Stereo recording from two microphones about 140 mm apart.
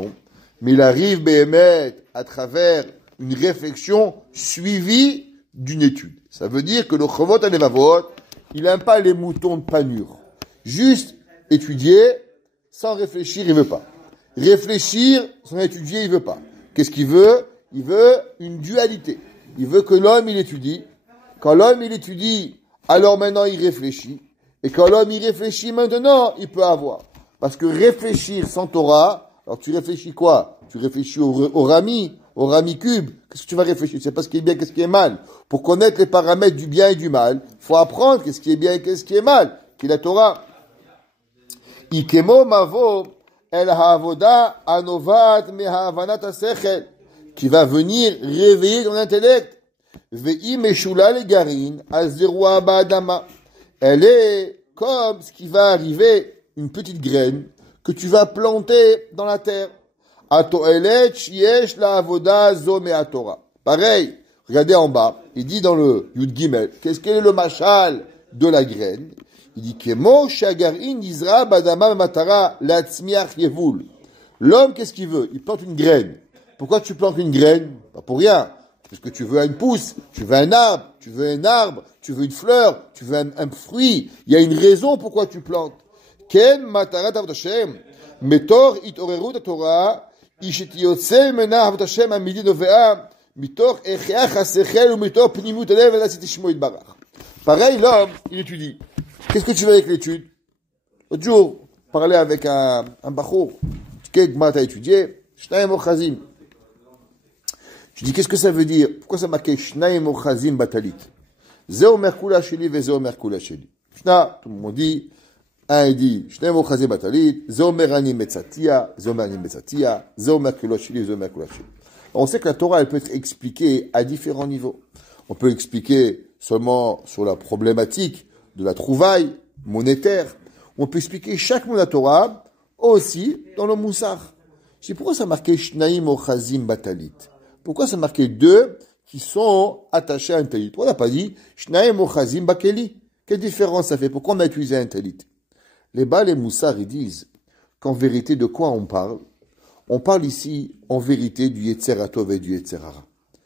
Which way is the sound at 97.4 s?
35° left (ahead or behind).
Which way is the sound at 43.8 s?
30° left (ahead or behind).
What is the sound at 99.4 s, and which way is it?
Speech, 30° left (ahead or behind).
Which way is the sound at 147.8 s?
25° left (ahead or behind).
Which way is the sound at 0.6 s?
30° left (ahead or behind).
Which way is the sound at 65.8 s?
35° left (ahead or behind).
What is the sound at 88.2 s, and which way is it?
Speech, 35° left (ahead or behind).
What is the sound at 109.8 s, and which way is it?
Speech, 35° left (ahead or behind).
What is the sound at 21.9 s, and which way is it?
Speech, 30° left (ahead or behind).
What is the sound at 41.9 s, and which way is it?
A man's voice, 30° left (ahead or behind).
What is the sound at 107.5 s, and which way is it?
Speech, 30° left (ahead or behind).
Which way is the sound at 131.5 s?
30° left (ahead or behind).